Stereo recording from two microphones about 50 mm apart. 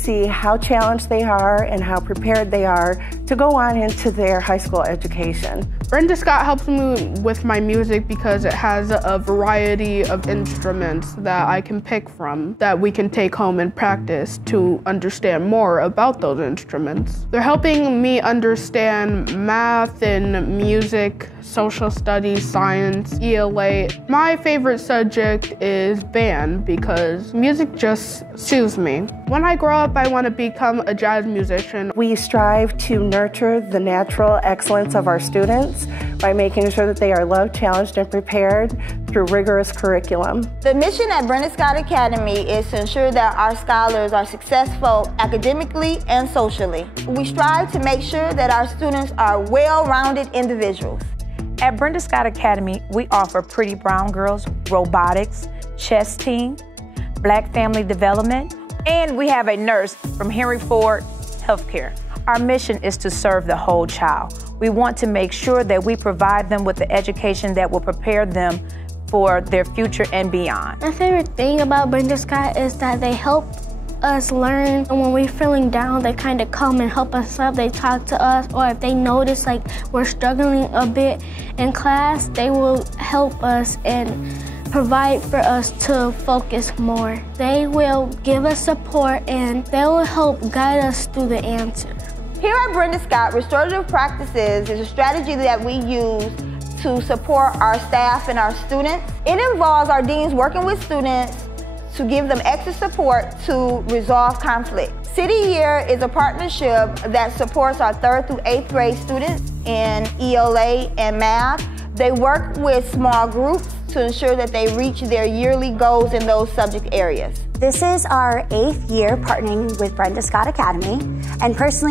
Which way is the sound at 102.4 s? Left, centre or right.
Centre.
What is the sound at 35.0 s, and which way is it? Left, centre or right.
A woman's voice, left.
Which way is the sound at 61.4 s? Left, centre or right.
Centre.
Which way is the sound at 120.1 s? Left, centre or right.
Left.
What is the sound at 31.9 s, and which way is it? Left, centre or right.
A woman's voice, left.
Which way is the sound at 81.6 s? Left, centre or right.
Centre.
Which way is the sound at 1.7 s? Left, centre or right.
Left.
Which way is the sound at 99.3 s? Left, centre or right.
Centre.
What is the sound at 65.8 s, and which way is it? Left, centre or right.
A woman's voice, left.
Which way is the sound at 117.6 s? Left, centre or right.
Left.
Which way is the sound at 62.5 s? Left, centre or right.
Centre.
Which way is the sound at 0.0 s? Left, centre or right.
Left.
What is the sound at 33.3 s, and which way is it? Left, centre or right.
A woman's voice, left.